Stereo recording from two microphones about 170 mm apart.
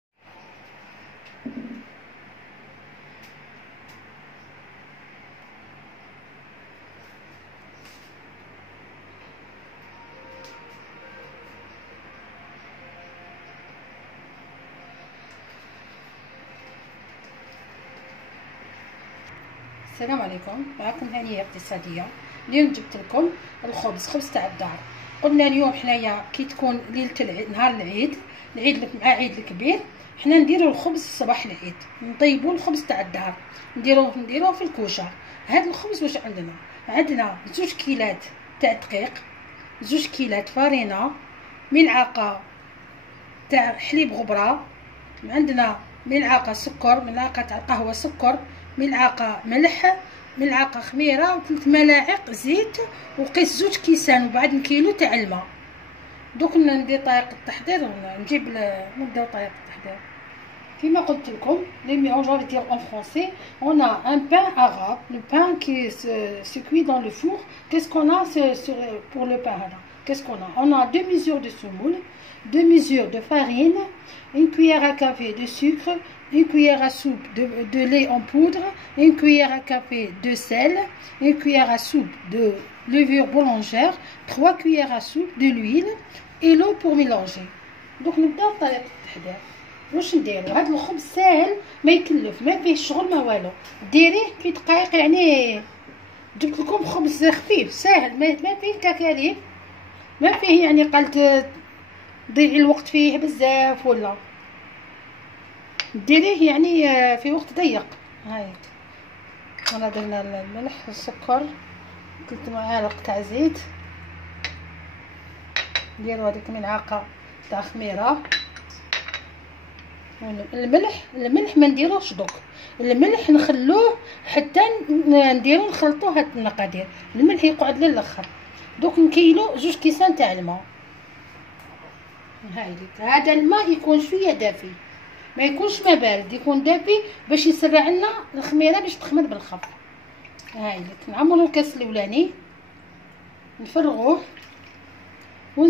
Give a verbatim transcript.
السلام عليكم، معكم هانيه اقتصاديه. اليوم جبت لكم الخبز خبز تاع الدار. قلنا اليوم حنايا كي تكون ليله العيد نهار العيد العيد مع عيد الكبير حنا نديروا الخبز صباح العيد، نطيبوا الخبز تاع الدار نديروه نديروه في الكوشه. هذا الخبز واش عندنا؟ عندنا زوج كيلات تاع دقيق، زوج كيلات فارينه، ملعقه تاع حليب غبره، عندنا ملعقه سكر، ملعقه تاع قهوه سكر، ملعقه ملح، ملعقه خميره، وثلاث ملاعق زيت، وقيس زوج كيسان وبعد كيلو تاع الماء. دوك ندير طريقه التحضير ونجيب نبداو طريقه التحضير. كما قلت لكم لي مي اون جافي دير اون فرونسي on a un pain arabe, le pain qui se, se cuit dans le four. Qu'est-ce qu'on a pour le pain là? Qu'est-ce qu'on a? On a deux mesures de semoule, deux mesures de farine, une cuillère à café de sucre, une cuillère à soupe de, de lait en poudre, une cuillère à café de sel, une cuillère à soupe de levure boulangère, trois cuillères à soupe de l'huile et l'eau pour mélanger. Donc نبداو بطريقه التحضير. واش نديرو؟ هذا الخبز ساهل ما يكلف ما فيه شغل ما والو، ديريه في دقائق. يعني جبت لكم خبز خفيف ساهل ما فيه تكاليف، ما فيه يعني قالت ضيعي الوقت فيه بزاف ولا ديريه يعني في وقت ضيق. هاي انا درنا الملح والسكر، ثلاث معالق تاع زيت، نديرو هذيك ملعقه تاع خميره. الملح الملح ما نديروش دوك، الملح نخلوه حتى نديرو نخلطوه هاد المقادير، الملح يقعد للاخر. دوك نكيلو جوج كيسان تاع الماء. هاي هذا الماء يكون شويه دافي، ما يكونش ما بارد، يكون دافي باش يسرع لنا الخميره باش تخمر بالخف. هاي نعمرو الكاس الاولاني نفرغوه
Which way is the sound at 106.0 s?
40° left (ahead or behind).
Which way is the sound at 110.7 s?
25° left (ahead or behind).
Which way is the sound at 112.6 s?
25° left (ahead or behind).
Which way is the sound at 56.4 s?
65° left (ahead or behind).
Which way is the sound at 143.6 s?
35° left (ahead or behind).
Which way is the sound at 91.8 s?
35° left (ahead or behind).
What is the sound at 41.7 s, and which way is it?
A woman's voice, 60° left (ahead or behind).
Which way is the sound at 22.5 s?
60° left (ahead or behind).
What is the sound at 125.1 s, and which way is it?
A woman's voice, 35° left (ahead or behind).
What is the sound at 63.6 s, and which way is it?
Speech, 40° left (ahead or behind).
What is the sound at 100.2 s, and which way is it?
A woman's voice, 35° left (ahead or behind).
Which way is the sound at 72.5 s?
45° left (ahead or behind).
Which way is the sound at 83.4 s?
60° left (ahead or behind).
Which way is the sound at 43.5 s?
65° left (ahead or behind).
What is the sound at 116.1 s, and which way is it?
Speech, 20° left (ahead or behind).